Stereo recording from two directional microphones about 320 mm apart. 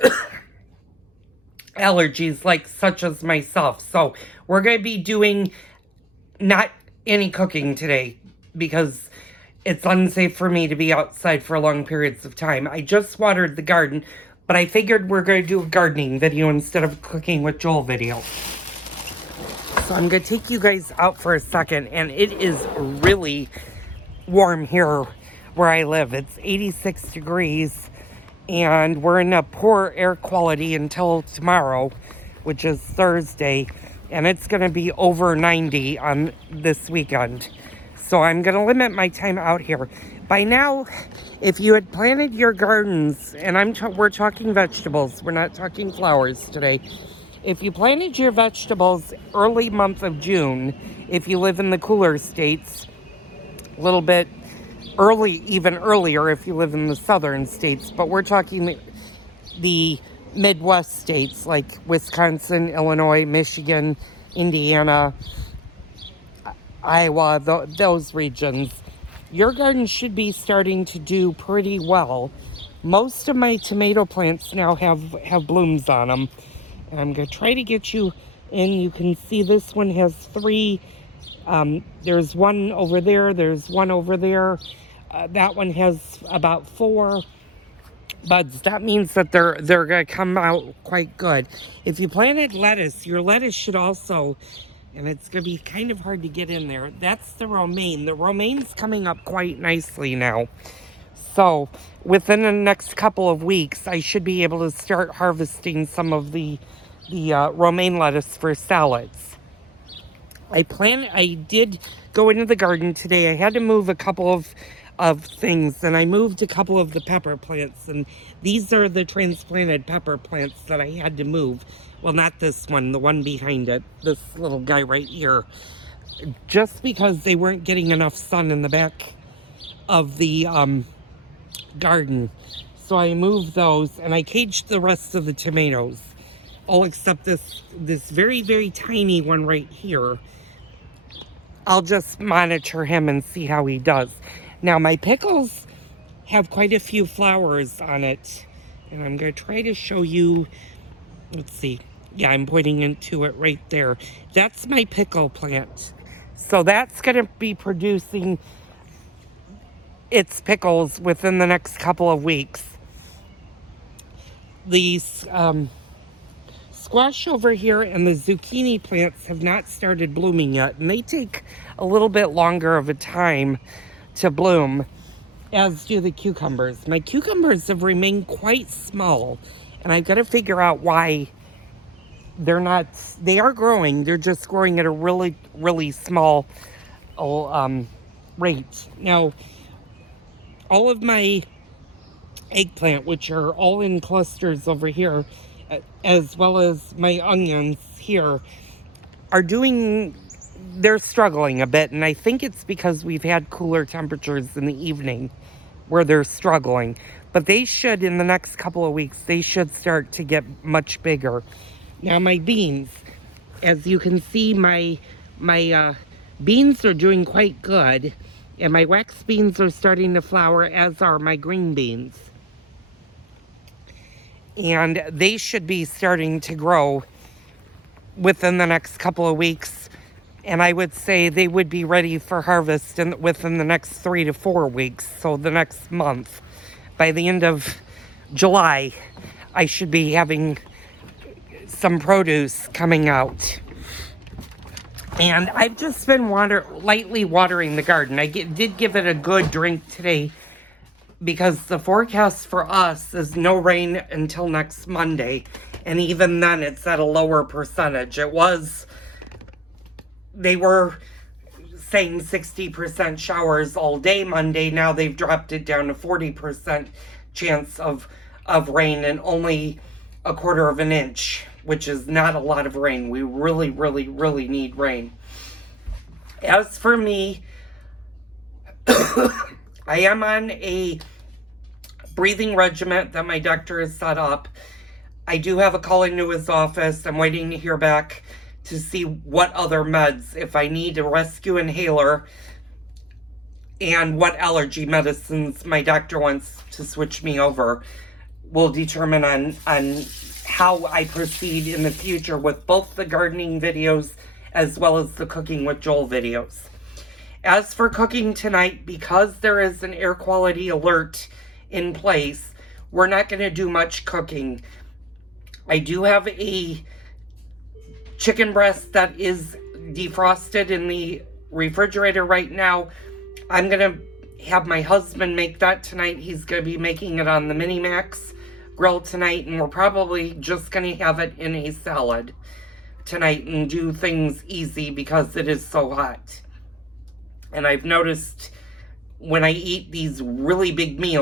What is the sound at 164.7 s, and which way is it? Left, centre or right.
Speech, centre.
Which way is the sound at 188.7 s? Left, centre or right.
Centre.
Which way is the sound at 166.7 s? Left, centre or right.
Centre.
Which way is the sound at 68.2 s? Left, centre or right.
Centre.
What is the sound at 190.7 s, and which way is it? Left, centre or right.
Speech, centre.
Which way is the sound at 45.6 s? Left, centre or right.
Centre.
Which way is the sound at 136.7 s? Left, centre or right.
Right.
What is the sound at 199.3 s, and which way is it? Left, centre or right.
Speech, centre.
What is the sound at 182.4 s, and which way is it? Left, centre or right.
Speech, centre.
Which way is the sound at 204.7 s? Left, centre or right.
Centre.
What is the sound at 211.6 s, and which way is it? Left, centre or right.
Speech, centre.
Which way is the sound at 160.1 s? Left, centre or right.
Centre.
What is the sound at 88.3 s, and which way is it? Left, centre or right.
Speech, centre.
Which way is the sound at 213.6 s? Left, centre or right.
Centre.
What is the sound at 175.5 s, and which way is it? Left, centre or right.
Speech, centre.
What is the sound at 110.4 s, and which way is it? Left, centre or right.
Speech, centre.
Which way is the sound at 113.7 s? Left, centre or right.
Centre.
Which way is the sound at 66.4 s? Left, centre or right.
Centre.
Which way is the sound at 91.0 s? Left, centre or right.
Centre.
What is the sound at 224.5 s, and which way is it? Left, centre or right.
Speech, centre.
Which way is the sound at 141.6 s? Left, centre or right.
Centre.